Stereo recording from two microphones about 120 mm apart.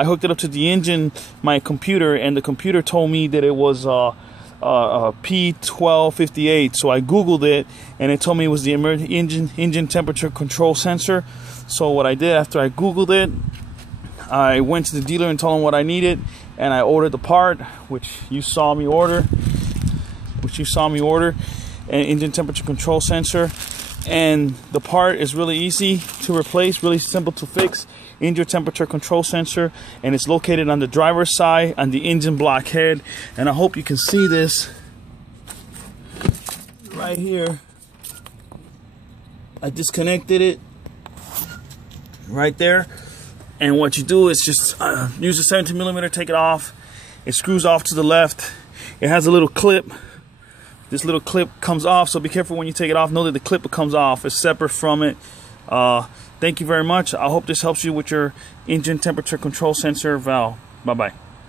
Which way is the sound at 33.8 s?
25° left (ahead or behind).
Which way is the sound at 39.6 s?
45° left (ahead or behind).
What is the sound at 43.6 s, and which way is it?
Speech, 5° right (ahead or behind).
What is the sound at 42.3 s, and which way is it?
Speech, 25° left (ahead or behind).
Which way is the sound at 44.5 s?
25° right (ahead or behind).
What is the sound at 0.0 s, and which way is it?
Speech, 5° left (ahead or behind).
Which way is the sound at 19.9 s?
5° right (ahead or behind).